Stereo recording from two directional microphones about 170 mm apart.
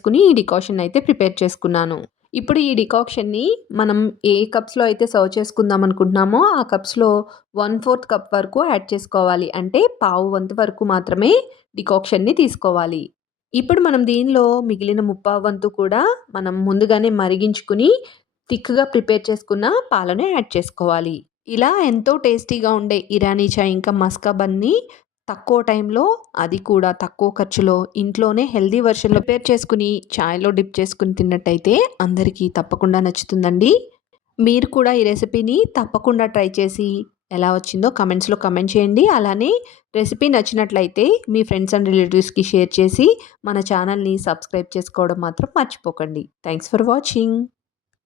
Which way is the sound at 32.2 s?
50° left (ahead or behind).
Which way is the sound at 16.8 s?
30° left (ahead or behind).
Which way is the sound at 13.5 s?
45° left (ahead or behind).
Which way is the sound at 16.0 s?
35° left (ahead or behind).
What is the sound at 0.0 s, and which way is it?
Speech, 40° left (ahead or behind).